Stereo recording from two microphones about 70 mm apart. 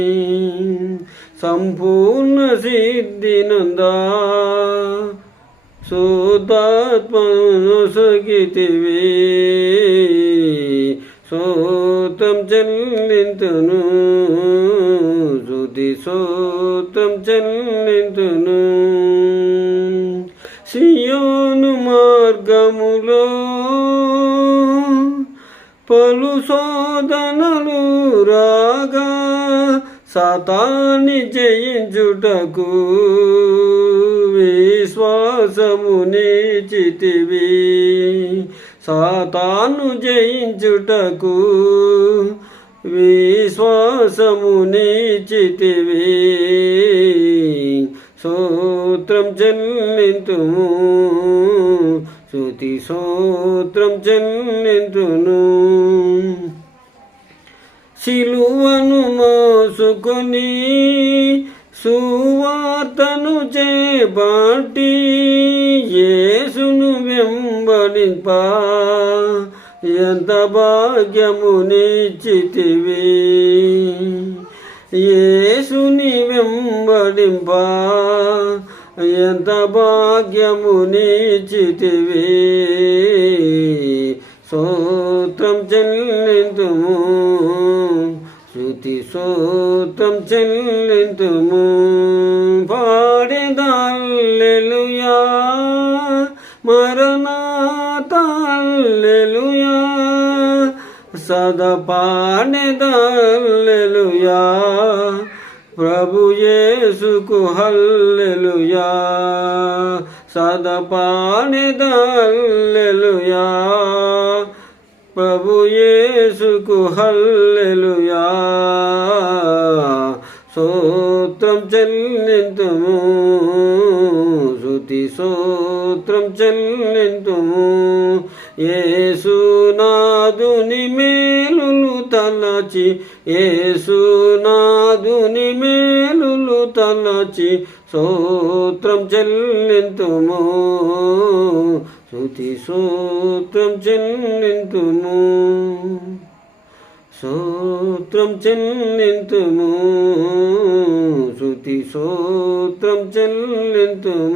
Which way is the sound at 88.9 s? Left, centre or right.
Left.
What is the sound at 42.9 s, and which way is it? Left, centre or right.
Mantra, left.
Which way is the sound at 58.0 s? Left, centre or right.
Left.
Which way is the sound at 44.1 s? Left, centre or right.
Left.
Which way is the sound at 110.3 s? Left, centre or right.
Left.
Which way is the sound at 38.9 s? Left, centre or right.
Left.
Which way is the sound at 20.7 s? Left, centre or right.
Left.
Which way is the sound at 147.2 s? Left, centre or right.
Left.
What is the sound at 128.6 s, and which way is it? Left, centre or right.
Mantra, left.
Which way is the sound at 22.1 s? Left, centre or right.
Left.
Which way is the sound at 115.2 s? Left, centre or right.
Left.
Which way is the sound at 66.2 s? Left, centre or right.
Left.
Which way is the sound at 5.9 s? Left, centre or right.
Left.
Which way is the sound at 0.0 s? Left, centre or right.
Left.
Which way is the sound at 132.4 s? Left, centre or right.
Left.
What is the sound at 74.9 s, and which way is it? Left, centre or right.
Mantra, left.